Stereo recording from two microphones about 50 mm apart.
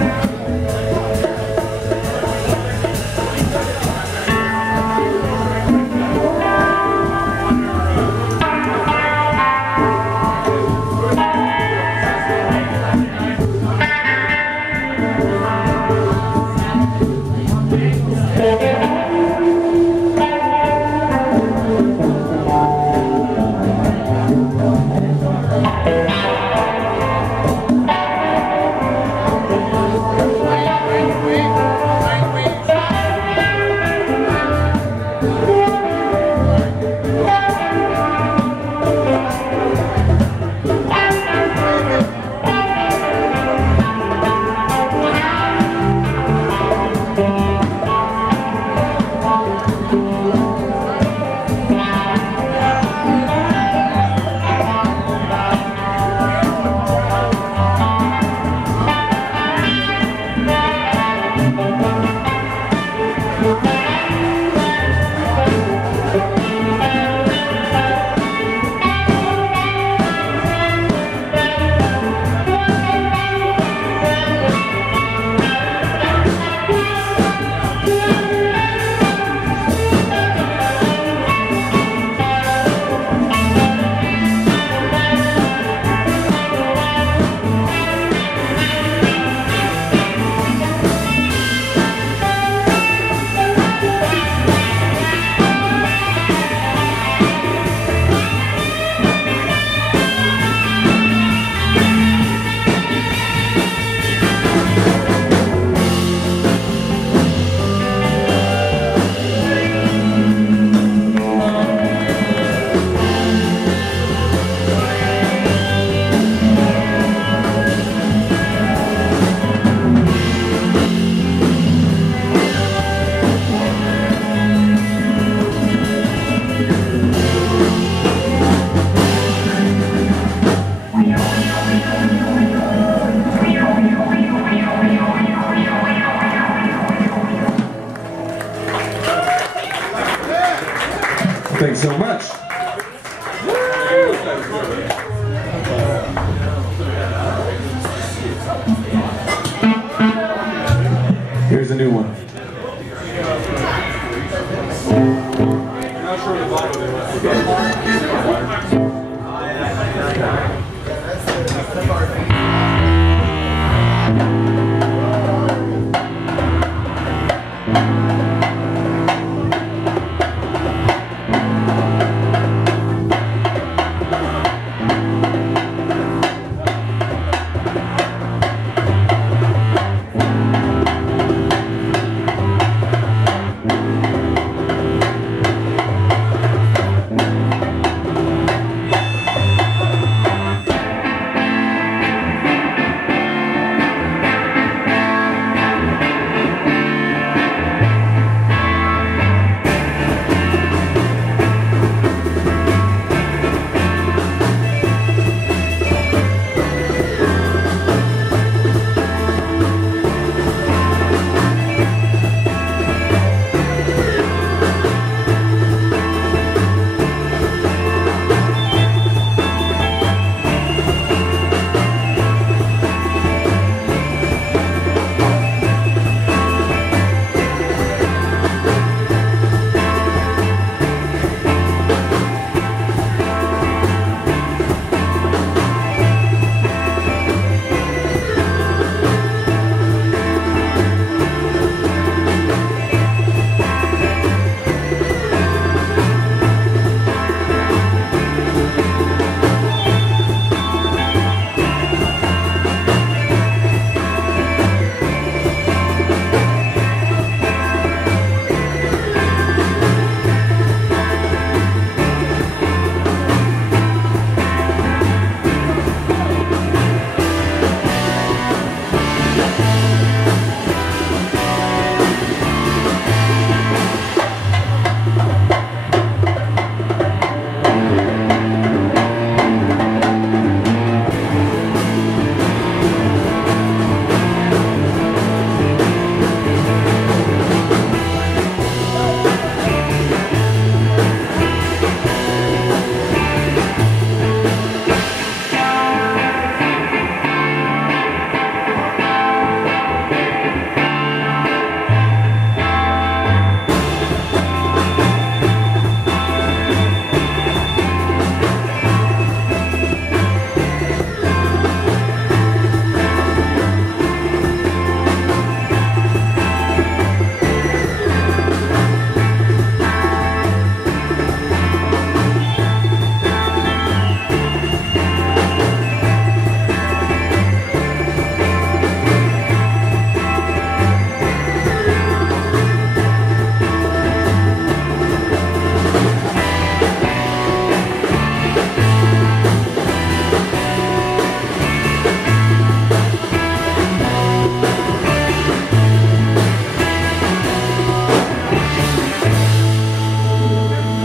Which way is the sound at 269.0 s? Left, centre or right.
Centre.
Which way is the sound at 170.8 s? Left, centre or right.
Centre.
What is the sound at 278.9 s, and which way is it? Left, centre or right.
Music, centre.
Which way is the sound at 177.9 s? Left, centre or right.
Centre.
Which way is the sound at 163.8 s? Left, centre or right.
Left.